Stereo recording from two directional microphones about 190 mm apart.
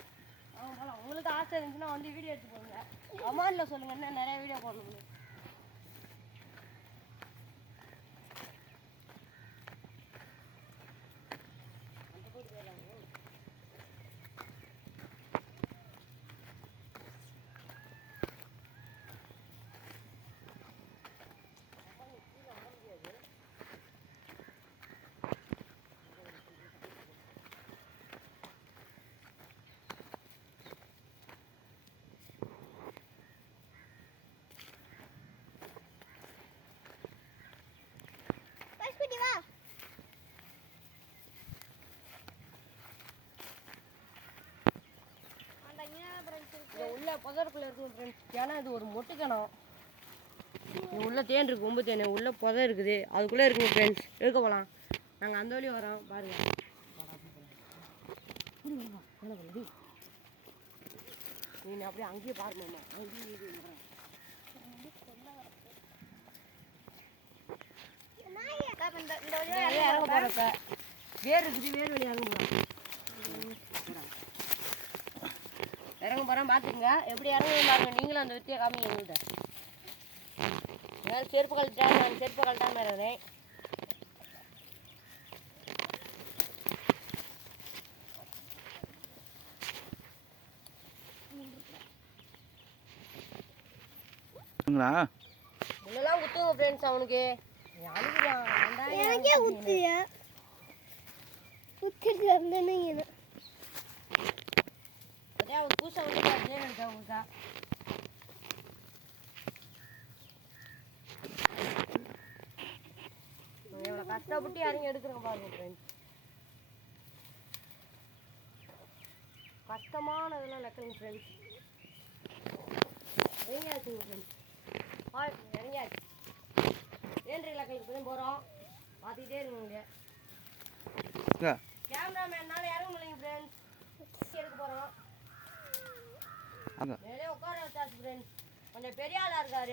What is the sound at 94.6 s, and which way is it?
Speech, 5° right (ahead or behind).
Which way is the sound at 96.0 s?
20° left (ahead or behind).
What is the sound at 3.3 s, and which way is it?
Speech, 20° left (ahead or behind).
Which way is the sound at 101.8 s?
40° left (ahead or behind).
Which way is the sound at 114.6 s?
15° left (ahead or behind).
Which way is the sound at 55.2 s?
80° left.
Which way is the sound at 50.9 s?
70° left (ahead or behind).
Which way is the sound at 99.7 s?
70° left (ahead or behind).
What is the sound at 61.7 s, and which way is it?
Speech, 70° left (ahead or behind).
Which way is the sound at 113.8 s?
20° left (ahead or behind).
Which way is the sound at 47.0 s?
20° left (ahead or behind).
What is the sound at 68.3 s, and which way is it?
Children playing, 30° right (ahead or behind).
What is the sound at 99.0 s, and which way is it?
A child's voice, 45° left (ahead or behind).